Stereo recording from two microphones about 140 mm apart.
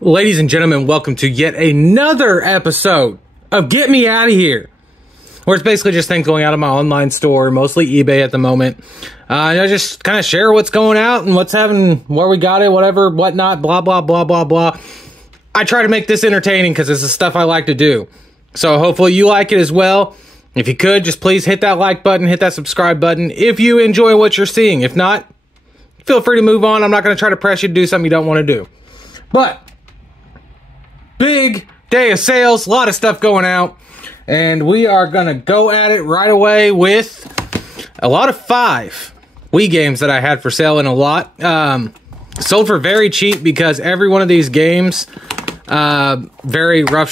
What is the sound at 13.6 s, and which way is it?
Speech, 5° right (ahead or behind).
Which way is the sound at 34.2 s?
30° left (ahead or behind).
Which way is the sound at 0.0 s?
Centre (ahead or behind).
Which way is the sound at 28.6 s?
30° left (ahead or behind).